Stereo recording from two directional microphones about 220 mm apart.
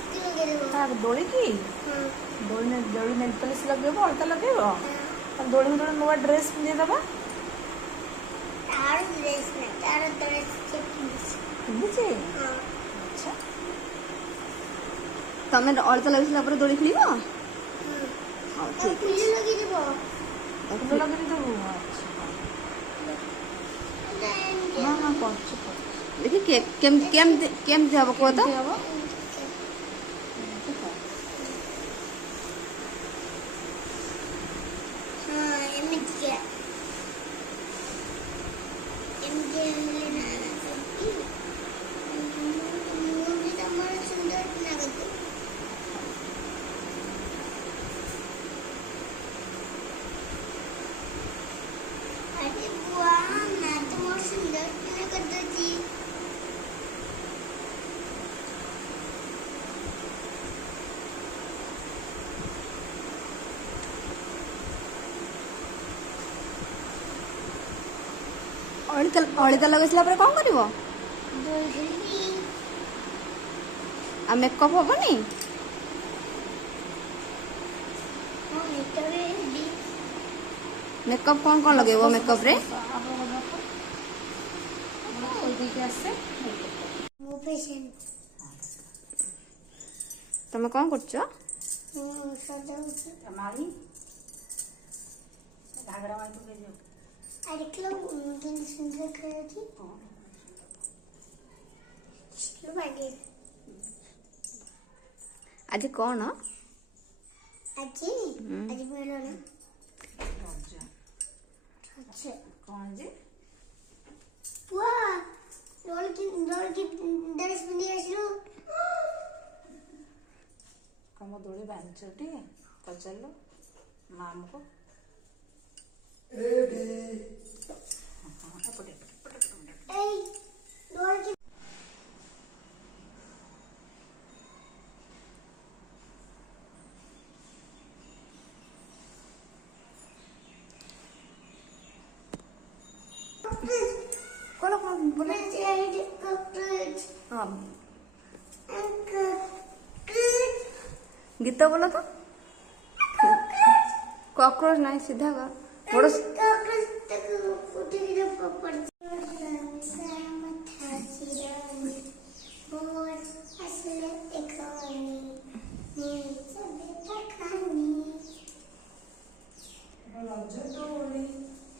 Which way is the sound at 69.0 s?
15° left (ahead or behind).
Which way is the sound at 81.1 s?
15° left (ahead or behind).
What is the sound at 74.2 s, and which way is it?
A woman's voice, 15° left (ahead or behind).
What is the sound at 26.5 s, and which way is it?
A woman's voice, 10° left (ahead or behind).